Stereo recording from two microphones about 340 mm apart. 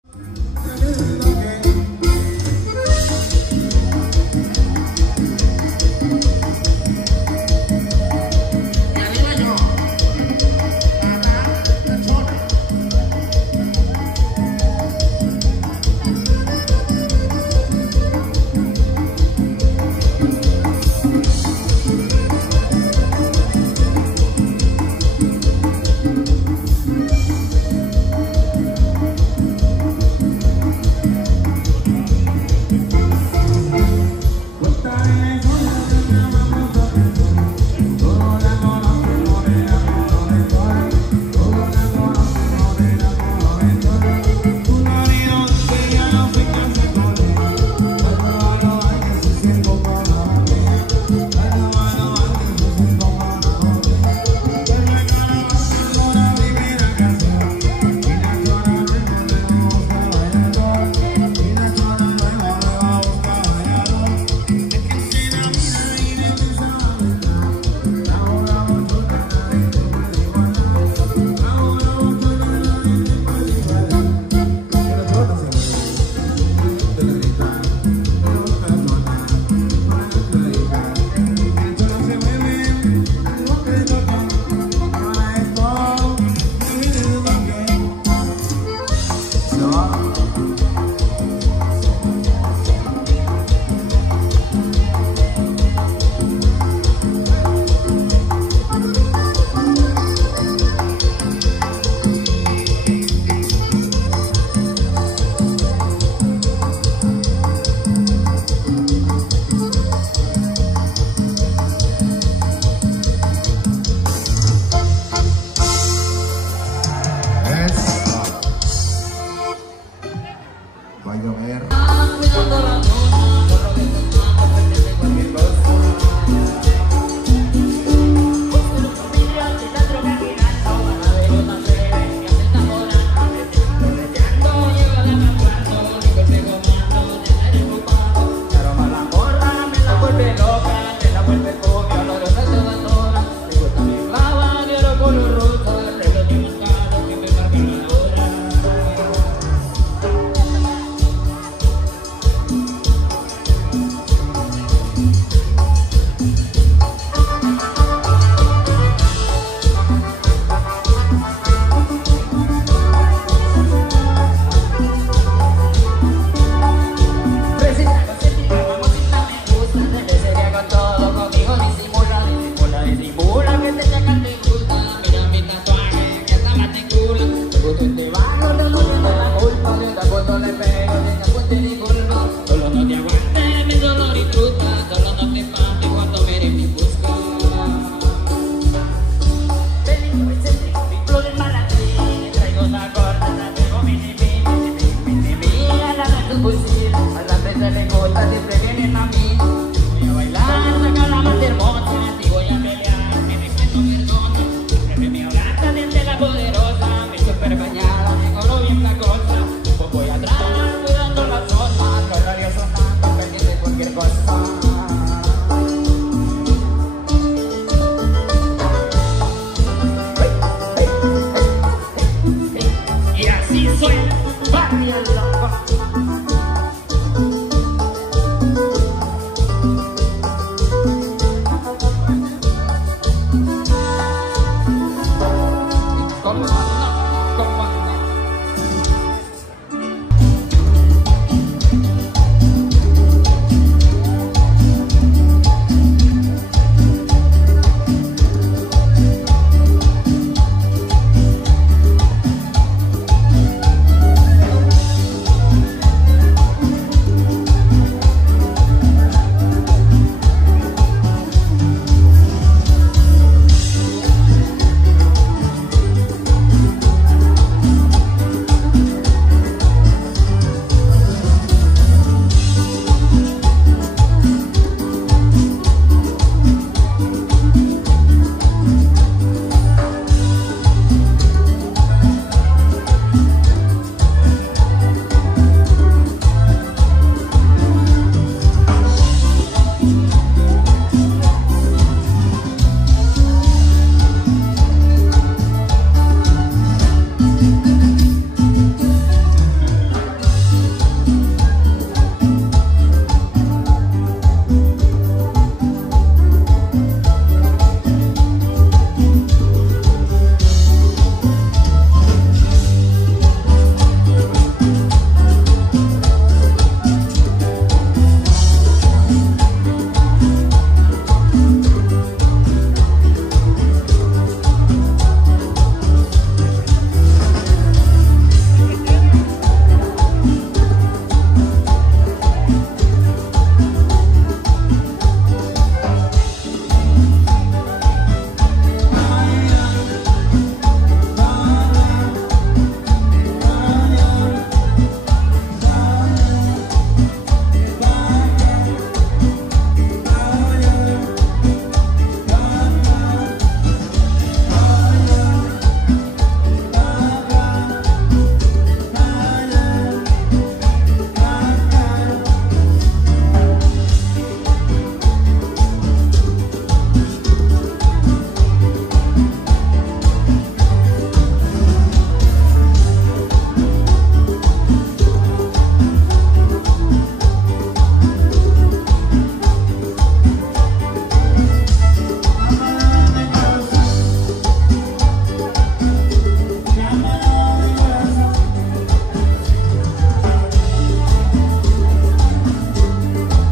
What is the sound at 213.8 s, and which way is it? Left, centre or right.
Music, centre.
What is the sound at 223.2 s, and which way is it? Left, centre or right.
Music, right.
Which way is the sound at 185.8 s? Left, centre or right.
Centre.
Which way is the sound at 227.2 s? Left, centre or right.
Centre.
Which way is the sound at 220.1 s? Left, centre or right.
Centre.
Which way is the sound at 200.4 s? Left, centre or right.
Centre.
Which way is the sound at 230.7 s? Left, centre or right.
Centre.